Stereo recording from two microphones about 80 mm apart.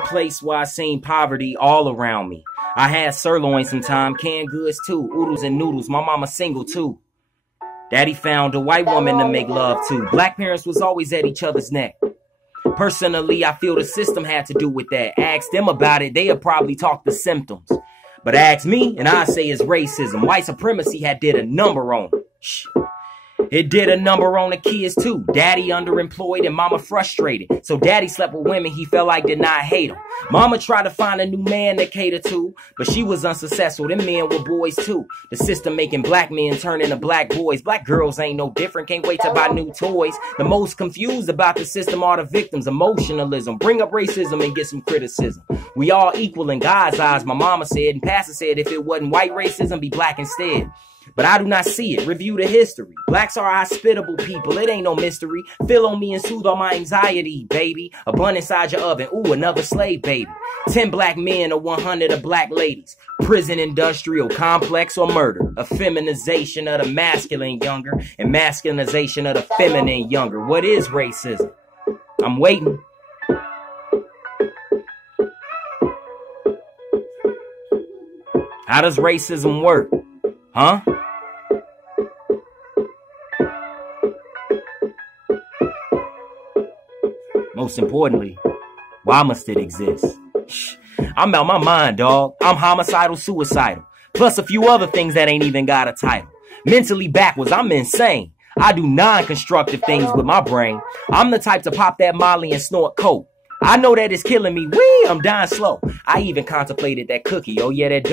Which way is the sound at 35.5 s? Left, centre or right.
Left.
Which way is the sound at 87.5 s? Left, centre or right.
Left.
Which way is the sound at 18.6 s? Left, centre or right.
Left.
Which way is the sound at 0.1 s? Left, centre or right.
Left.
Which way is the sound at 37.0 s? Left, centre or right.
Left.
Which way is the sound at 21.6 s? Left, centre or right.
Left.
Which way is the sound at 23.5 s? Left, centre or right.
Left.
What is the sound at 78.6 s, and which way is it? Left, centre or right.
Speech, left.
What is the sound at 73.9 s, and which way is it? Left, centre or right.
Music, right.